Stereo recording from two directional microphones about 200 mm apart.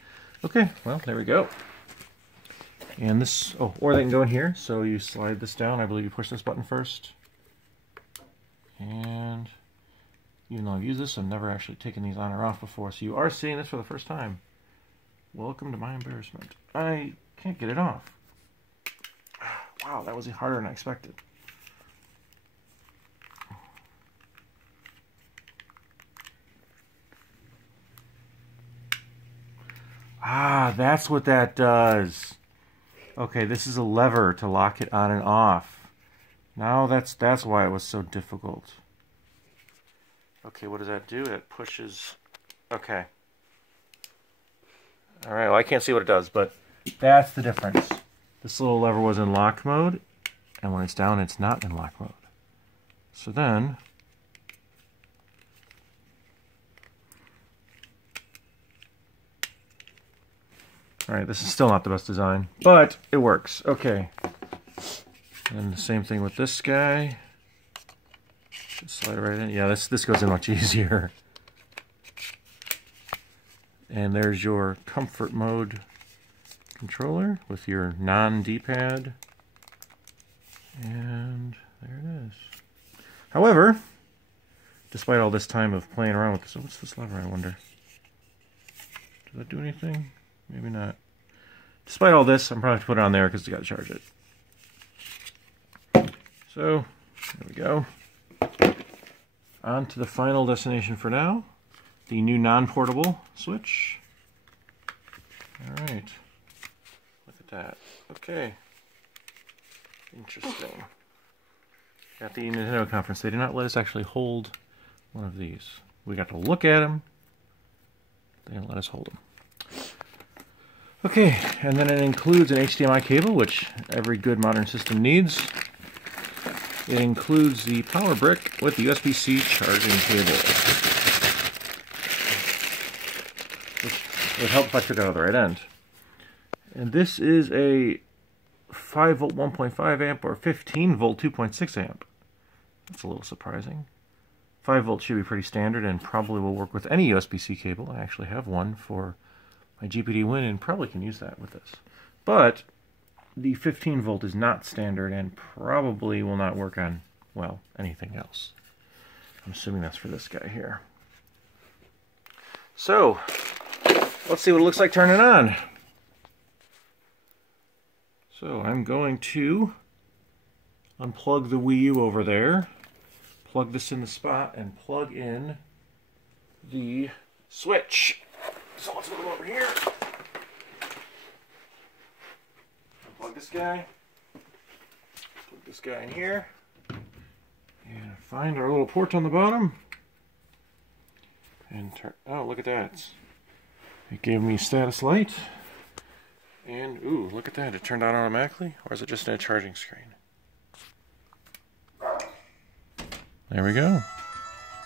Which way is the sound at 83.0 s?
20° right (ahead or behind).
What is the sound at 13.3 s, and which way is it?
Speech, 10° right (ahead or behind).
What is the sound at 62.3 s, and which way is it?
Speech, 35° left (ahead or behind).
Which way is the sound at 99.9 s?
15° right (ahead or behind).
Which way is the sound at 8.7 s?
25° right (ahead or behind).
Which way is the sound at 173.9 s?
50° right (ahead or behind).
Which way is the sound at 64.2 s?
25° left (ahead or behind).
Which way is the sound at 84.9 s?
15° right (ahead or behind).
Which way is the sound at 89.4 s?
15° right (ahead or behind).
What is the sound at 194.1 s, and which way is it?
Speech, 45° right (ahead or behind).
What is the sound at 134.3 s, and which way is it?
Speech, 5° right (ahead or behind).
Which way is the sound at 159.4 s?
15° right (ahead or behind).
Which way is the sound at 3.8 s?
20° right (ahead or behind).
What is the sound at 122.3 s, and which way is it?
Speech, 20° right (ahead or behind).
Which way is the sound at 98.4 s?
30° left (ahead or behind).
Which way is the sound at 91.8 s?
20° right (ahead or behind).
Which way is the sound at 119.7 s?
5° left (ahead or behind).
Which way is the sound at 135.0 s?
20° right (ahead or behind).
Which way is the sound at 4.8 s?
40° right (ahead or behind).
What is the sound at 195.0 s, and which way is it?
Speech, 25° right (ahead or behind).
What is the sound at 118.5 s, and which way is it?
Speech, 25° right (ahead or behind).